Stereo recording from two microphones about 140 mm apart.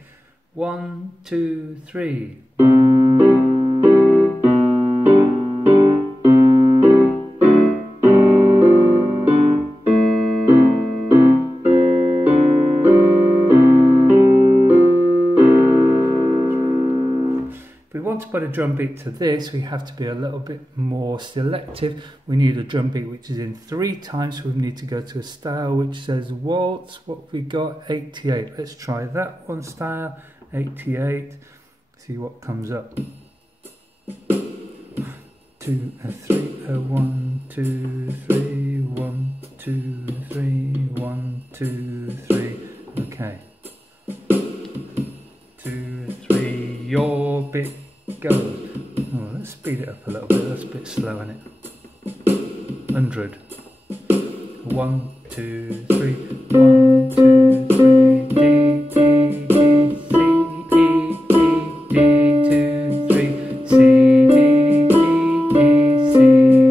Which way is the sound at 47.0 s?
10° right (ahead or behind).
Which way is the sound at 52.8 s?
10° right (ahead or behind).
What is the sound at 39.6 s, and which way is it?
Music, 15° right (ahead or behind).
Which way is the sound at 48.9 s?
15° right (ahead or behind).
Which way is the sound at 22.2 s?
30° right (ahead or behind).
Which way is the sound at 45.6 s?
15° right (ahead or behind).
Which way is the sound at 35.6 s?
20° right (ahead or behind).